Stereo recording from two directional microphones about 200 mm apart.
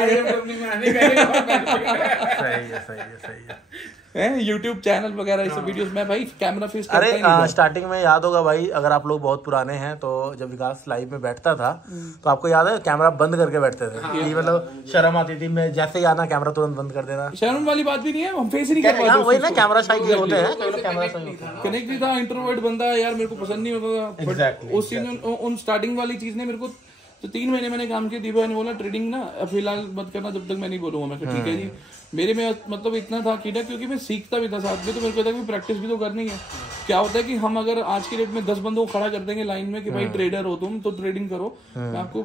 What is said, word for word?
सही है सही है सही है। यूट्यूब चैनल वगैरह सब वीडियोस में भाई कैमरा फेस करता ही नहीं। अरे स्टार्टिंग में याद होगा भाई, अगर आप लोग बहुत पुराने हैं तो जब विकास लाइव में बैठता था तो आपको याद है कैमरा बंद करके बैठते थे। हाँ, ये मतलब शर्म आती थी, मैं जैसे ही आना कैमरा तुरंत बंद कर देना। शर्म वाली बात भी नहीं है, हम फेस नहीं कर पाते। वही ना कैमरा शाई के होते हैं, कैमरा शाई कनेक्ट भी था, इंट्रोवर्ट बंदा यार मेरे को पसंद नहीं होता। उस चीज उन स्टार्टिंग वाली चीज ने मेरे को तो तीन महीने मैंने काम किया। दीपा ने बोला ट्रेडिंग ना फिलहाल मत करना जब तक मैं नहीं बोलूंगा। मैं ठीक है जी। मेरे में मतलब इतना था कीड़ा, क्योंकि मैं सीखता भी था साथ में, तो मेरे को था कि प्रैक्टिस भी तो करनी है। क्या होता है कि हम अगर आज के डेट में दस बंदों को खड़ा कर देंगे लाइन में कि भाई ट्रेडर हो तुम तो ट्रेडिंग करो, मैं आपको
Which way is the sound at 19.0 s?
25° left (ahead or behind).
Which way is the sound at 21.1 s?
20° left (ahead or behind).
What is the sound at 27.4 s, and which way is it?
A man's voice, centre (ahead or behind).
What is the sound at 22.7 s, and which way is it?
A man's voice, 5° left (ahead or behind).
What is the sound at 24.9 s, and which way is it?
A man's voice, 5° left (ahead or behind).